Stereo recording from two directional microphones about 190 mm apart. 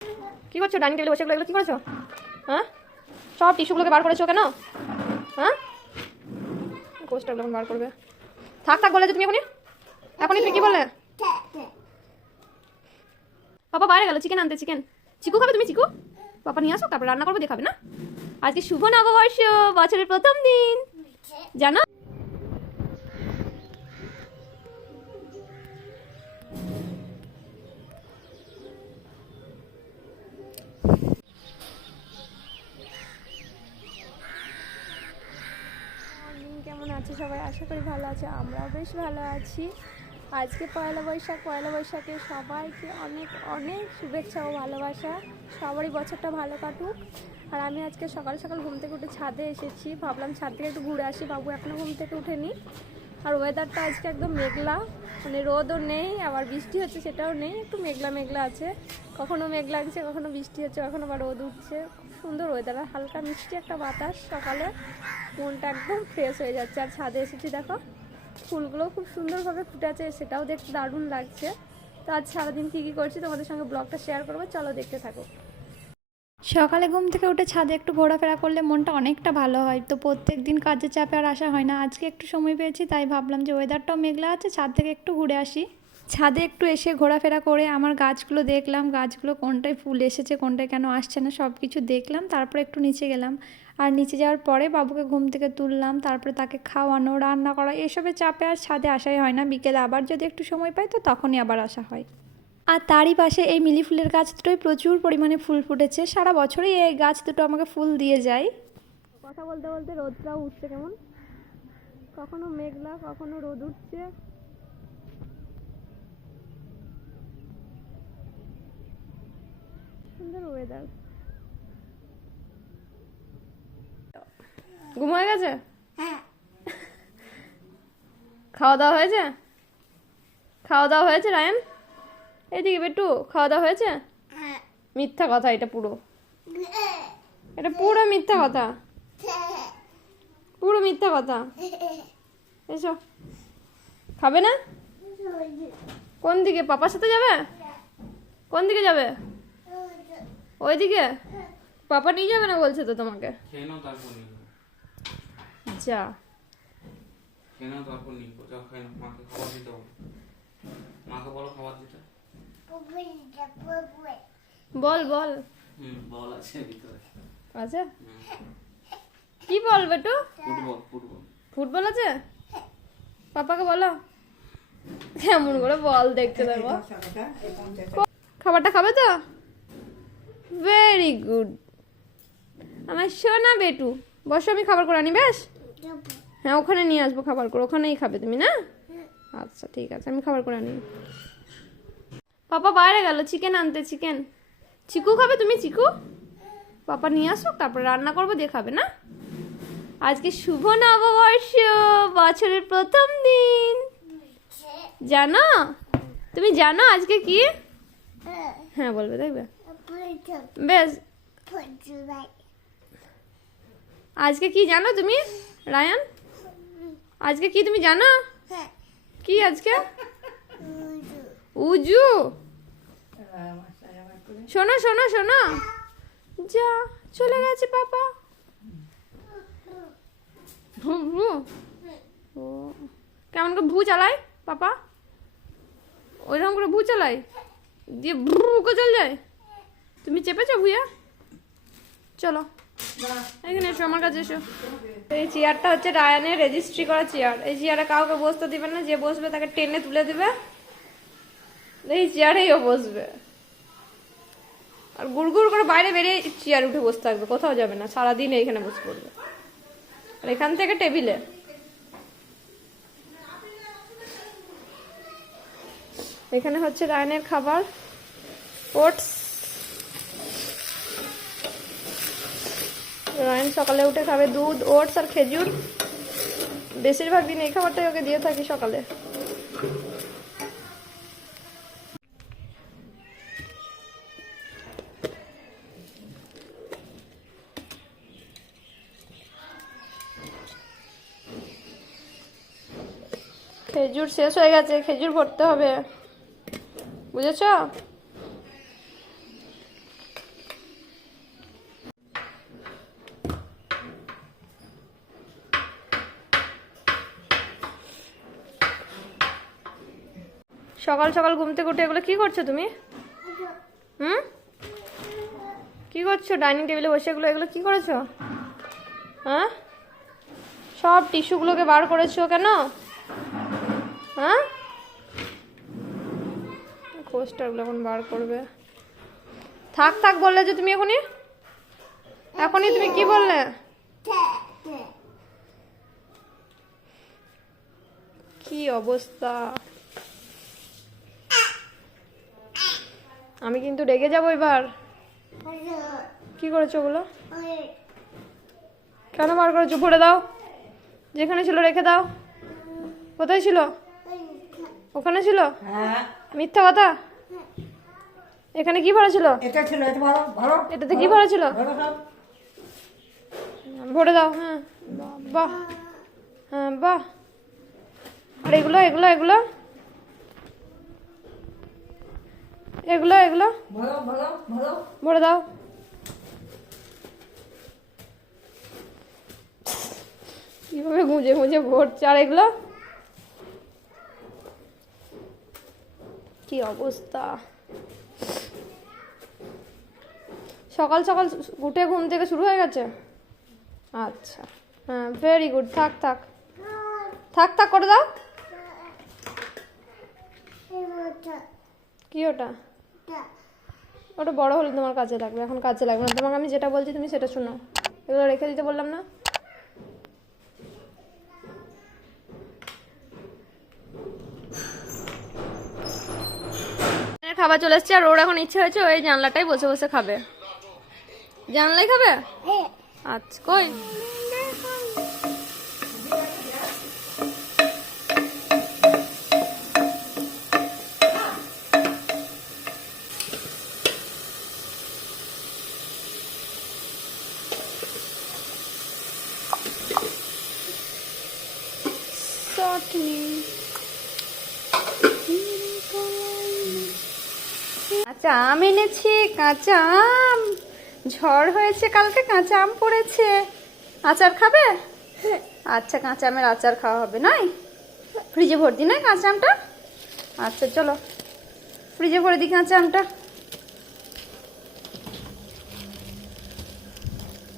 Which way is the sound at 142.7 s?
10° left (ahead or behind).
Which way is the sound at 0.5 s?
5° left (ahead or behind).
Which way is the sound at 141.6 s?
25° left (ahead or behind).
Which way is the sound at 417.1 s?
Centre (ahead or behind).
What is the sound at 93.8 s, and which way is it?
A woman's voice, 40° right (ahead or behind).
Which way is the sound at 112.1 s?
15° right (ahead or behind).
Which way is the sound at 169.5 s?
10° left (ahead or behind).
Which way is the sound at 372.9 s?
5° left (ahead or behind).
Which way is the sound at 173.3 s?
15° left (ahead or behind).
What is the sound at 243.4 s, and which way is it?
Speech, 15° left (ahead or behind).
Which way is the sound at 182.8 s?
20° left (ahead or behind).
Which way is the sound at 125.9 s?
30° left (ahead or behind).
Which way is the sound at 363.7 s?
5° right (ahead or behind).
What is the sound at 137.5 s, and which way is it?
Speech, 15° left (ahead or behind).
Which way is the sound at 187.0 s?
15° left (ahead or behind).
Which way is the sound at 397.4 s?
Centre (ahead or behind).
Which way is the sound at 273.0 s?
Centre (ahead or behind).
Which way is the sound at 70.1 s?
15° right (ahead or behind).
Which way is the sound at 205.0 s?
10° left (ahead or behind).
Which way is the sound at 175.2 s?
10° left (ahead or behind).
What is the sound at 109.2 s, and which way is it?
A woman's voice, 10° right (ahead or behind).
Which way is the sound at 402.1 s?
Centre (ahead or behind).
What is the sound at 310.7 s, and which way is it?
A woman's voice, 5° left (ahead or behind).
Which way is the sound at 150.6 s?
10° left (ahead or behind).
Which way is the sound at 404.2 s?
5° left (ahead or behind).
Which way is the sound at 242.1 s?
25° left (ahead or behind).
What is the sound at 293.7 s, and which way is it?
A woman's voice, 5° right (ahead or behind).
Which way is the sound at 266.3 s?
15° right (ahead or behind).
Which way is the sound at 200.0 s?
15° left (ahead or behind).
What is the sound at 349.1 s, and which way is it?
A woman's voice, 5° left (ahead or behind).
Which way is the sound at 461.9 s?
15° left (ahead or behind).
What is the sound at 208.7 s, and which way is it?
A woman's voice, 15° left (ahead or behind).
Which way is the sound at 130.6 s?
5° left (ahead or behind).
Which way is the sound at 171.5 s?
15° left (ahead or behind).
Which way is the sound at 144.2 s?
20° left (ahead or behind).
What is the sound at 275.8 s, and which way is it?
Stir, centre (ahead or behind).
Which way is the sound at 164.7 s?
15° left (ahead or behind).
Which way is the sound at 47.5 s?
20° right (ahead or behind).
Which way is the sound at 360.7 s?
Centre (ahead or behind).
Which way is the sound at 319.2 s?
Centre (ahead or behind).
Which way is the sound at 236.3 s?
10° left (ahead or behind).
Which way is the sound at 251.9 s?
Centre (ahead or behind).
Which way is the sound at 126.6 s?
5° left (ahead or behind).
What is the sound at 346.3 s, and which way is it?
A woman's voice, 5° left (ahead or behind).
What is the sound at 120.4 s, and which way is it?
Cat, centre (ahead or behind).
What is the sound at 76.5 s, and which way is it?
A woman's voice, 45° right (ahead or behind).